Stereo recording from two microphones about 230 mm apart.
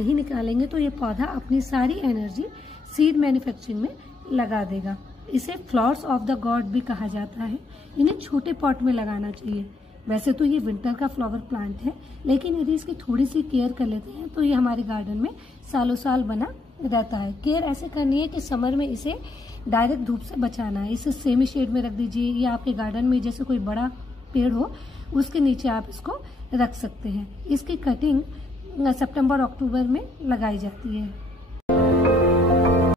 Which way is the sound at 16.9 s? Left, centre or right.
Centre.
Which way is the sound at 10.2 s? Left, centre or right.
Right.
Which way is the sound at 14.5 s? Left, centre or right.
Centre.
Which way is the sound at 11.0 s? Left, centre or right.
Centre.